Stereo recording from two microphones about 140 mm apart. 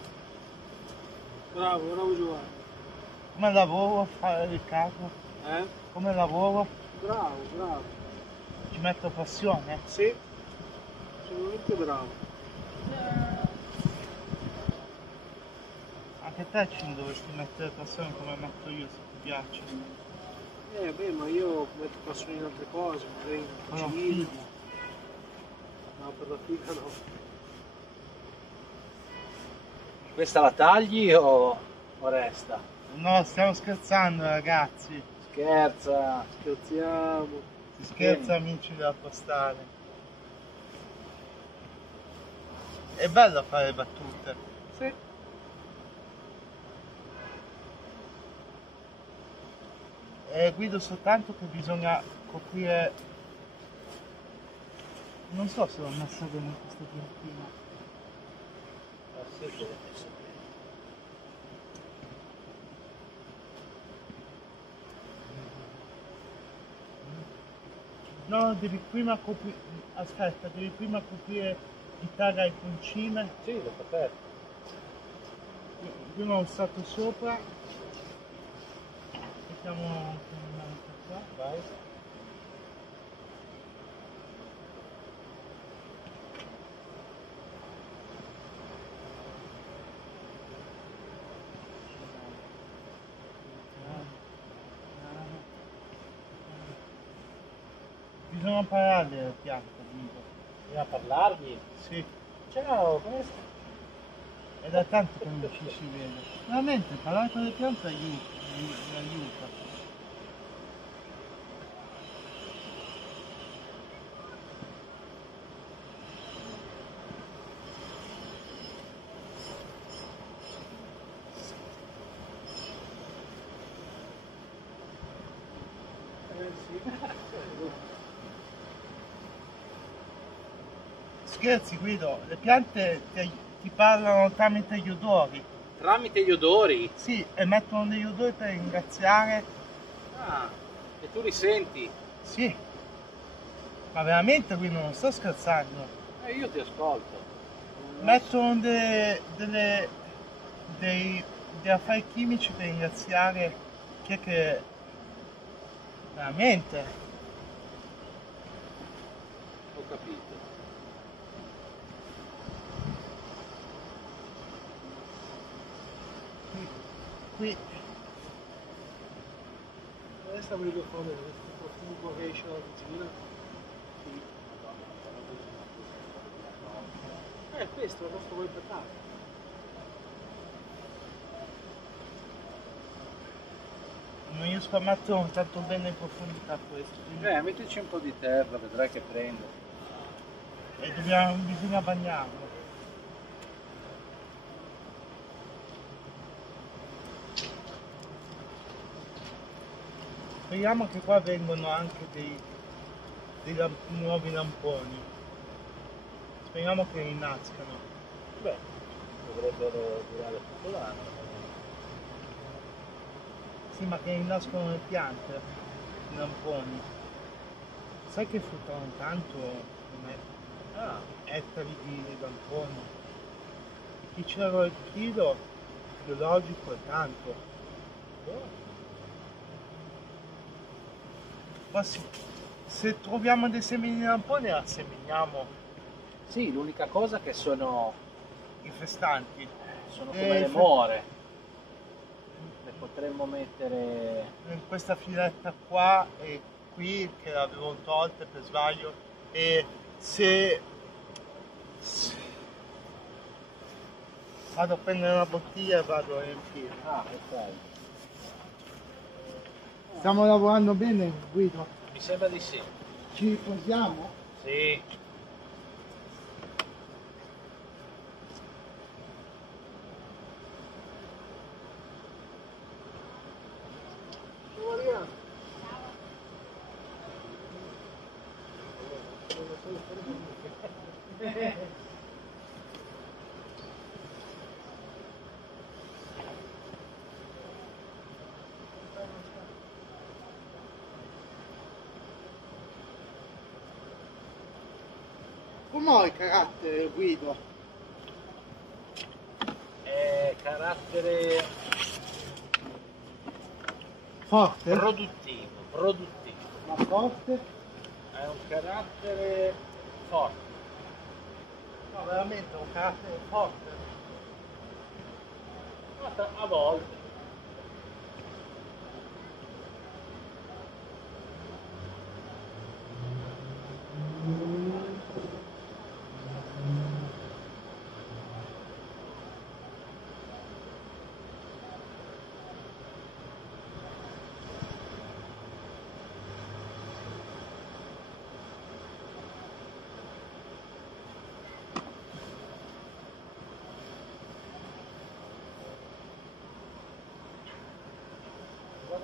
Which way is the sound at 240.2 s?
20° right (ahead or behind).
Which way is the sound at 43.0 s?
10° right (ahead or behind).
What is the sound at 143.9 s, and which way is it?
Speech, 10° right (ahead or behind).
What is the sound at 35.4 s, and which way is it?
Speech, 5° right (ahead or behind).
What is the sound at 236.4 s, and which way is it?
A man's voice, 25° right (ahead or behind).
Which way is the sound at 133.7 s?
5° right (ahead or behind).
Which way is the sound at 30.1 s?
10° right (ahead or behind).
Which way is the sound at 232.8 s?
10° right (ahead or behind).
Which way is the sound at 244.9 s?
10° right (ahead or behind).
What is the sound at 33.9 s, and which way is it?
Speech, 5° left (ahead or behind).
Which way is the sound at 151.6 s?
5° right (ahead or behind).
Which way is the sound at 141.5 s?
10° right (ahead or behind).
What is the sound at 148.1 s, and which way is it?
Speech, 10° right (ahead or behind).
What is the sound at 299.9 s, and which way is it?
Vehicle, 20° right (ahead or behind).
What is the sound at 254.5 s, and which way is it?
Speech, 10° right (ahead or behind).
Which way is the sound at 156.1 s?
10° right (ahead or behind).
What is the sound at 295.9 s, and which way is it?
Speech, 85° left.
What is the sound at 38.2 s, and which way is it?
Speech, 5° right (ahead or behind).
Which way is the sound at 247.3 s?
5° right (ahead or behind).